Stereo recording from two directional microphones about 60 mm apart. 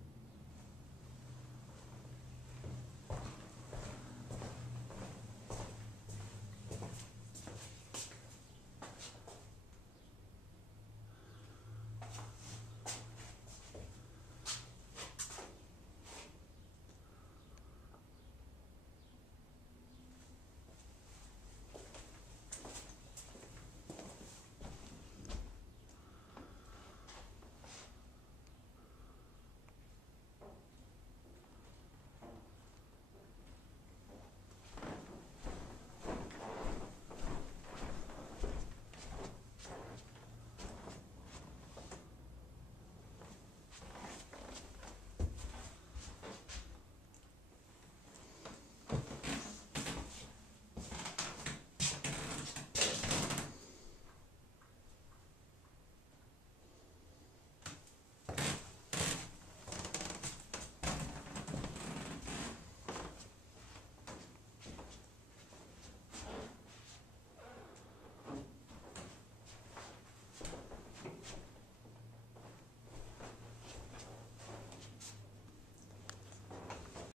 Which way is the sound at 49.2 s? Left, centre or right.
Centre.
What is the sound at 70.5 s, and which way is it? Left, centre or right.
Drawer open or close, centre.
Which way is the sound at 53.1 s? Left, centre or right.
Centre.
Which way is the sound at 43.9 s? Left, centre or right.
Centre.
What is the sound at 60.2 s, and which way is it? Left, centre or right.
Music, left.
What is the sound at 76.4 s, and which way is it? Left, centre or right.
Sliding door, centre.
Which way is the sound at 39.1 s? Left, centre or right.
Centre.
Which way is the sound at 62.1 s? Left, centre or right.
Centre.